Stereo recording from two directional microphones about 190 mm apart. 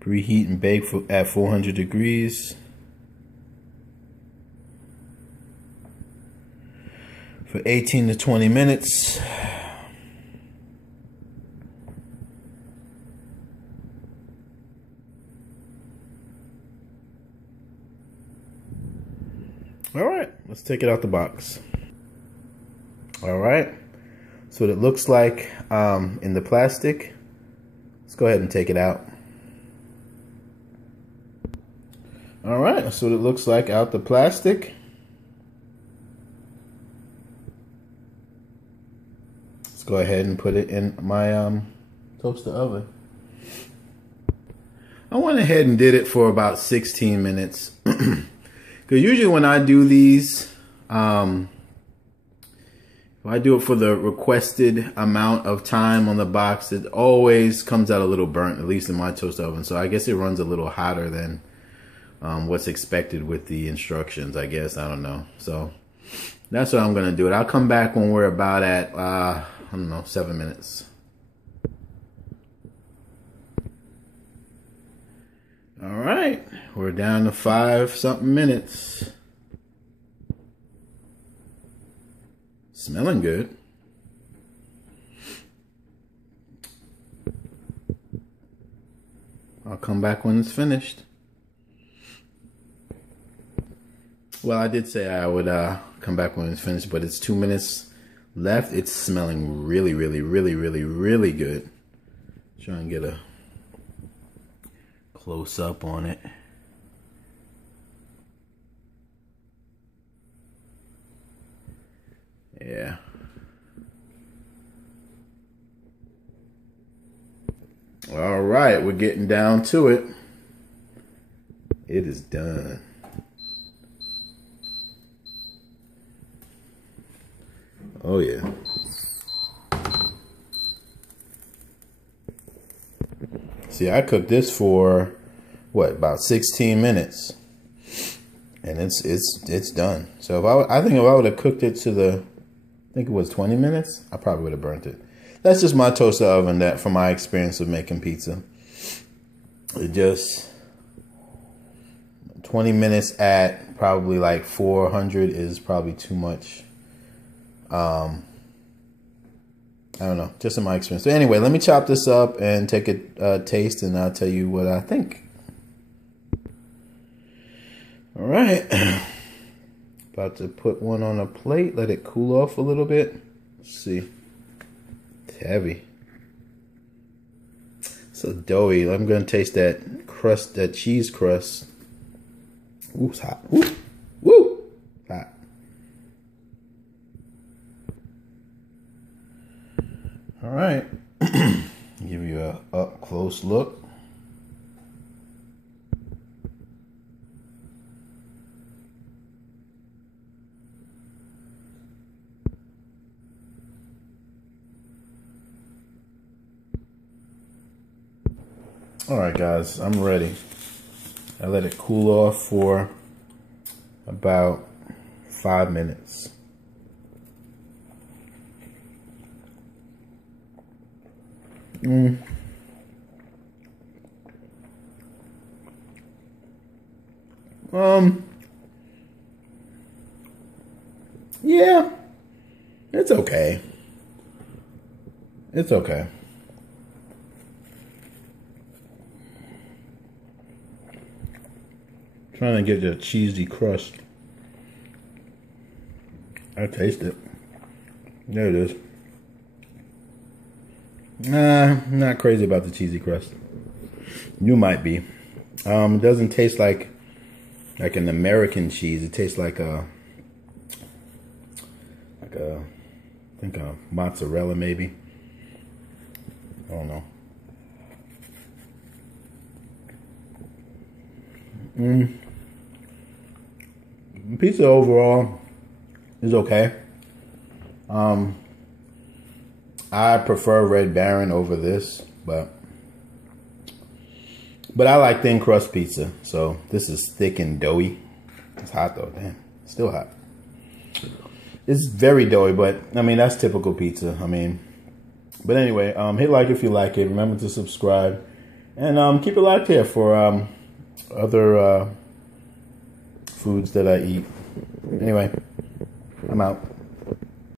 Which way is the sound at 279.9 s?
20° right (ahead or behind).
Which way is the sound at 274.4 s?
20° right (ahead or behind).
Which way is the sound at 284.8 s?
15° right (ahead or behind).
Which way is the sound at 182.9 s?
5° left (ahead or behind).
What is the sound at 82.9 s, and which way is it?
Speech, 5° left (ahead or behind).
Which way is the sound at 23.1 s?
5° right (ahead or behind).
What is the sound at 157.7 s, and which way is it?
Speech, centre (ahead or behind).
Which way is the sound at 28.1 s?
Centre (ahead or behind).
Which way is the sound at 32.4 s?
10° left (ahead or behind).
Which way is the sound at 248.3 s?
15° right (ahead or behind).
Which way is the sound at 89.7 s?
Centre (ahead or behind).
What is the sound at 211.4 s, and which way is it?
Speech, 20° right (ahead or behind).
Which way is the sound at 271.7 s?
10° right (ahead or behind).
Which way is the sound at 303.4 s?
5° right (ahead or behind).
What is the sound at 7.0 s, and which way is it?
Speech, 5° right (ahead or behind).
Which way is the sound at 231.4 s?
20° right (ahead or behind).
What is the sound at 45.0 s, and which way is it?
Speech, 5° left (ahead or behind).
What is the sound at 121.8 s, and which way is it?
Speech, 5° right (ahead or behind).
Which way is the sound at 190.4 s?
Centre (ahead or behind).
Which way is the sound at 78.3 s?
5° right (ahead or behind).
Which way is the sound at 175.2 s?
5° left (ahead or behind).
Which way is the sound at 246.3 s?
10° right (ahead or behind).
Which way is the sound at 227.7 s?
15° right (ahead or behind).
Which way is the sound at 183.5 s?
20° left (ahead or behind).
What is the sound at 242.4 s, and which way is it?
Speech, 25° right (ahead or behind).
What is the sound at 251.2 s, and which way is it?
Speech, 15° right (ahead or behind).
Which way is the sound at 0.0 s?
5° right (ahead or behind).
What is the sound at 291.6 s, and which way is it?
Speech, 10° right (ahead or behind).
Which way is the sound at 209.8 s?
15° right (ahead or behind).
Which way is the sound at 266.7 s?
20° right (ahead or behind).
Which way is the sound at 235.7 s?
20° right (ahead or behind).